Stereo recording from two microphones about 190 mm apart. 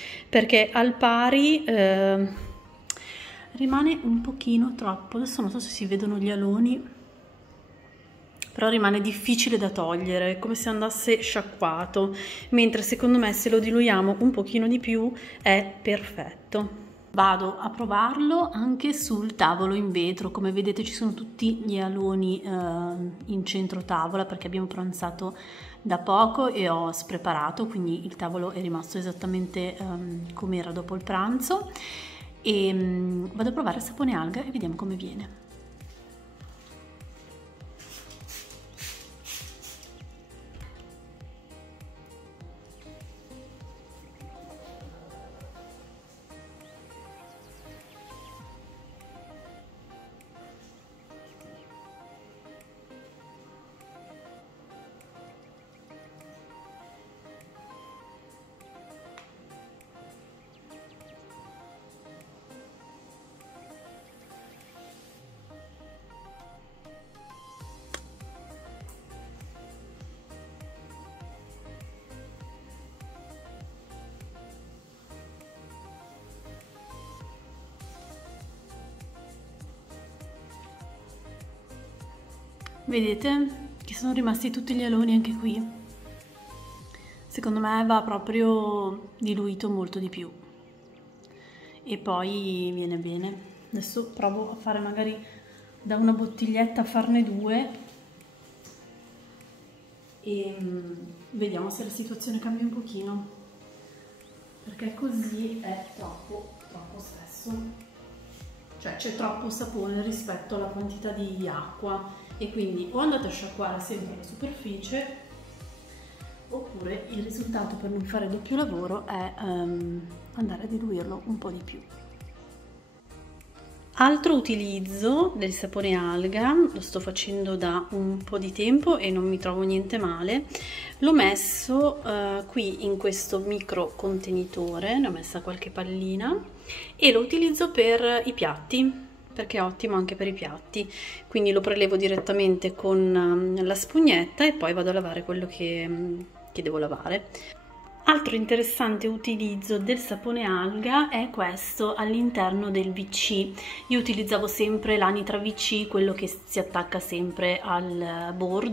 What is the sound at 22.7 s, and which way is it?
A woman's voice, 5° right (ahead or behind).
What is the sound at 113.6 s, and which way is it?
Speech, 40° left (ahead or behind).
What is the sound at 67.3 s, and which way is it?
Music, centre (ahead or behind).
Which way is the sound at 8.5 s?
Centre (ahead or behind).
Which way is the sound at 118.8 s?
5° left (ahead or behind).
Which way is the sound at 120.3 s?
15° left (ahead or behind).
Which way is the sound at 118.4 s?
25° left (ahead or behind).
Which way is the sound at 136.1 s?
5° right (ahead or behind).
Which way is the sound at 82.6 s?
Centre (ahead or behind).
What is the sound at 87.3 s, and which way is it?
Speech, centre (ahead or behind).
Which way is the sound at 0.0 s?
Centre (ahead or behind).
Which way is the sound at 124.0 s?
5° right (ahead or behind).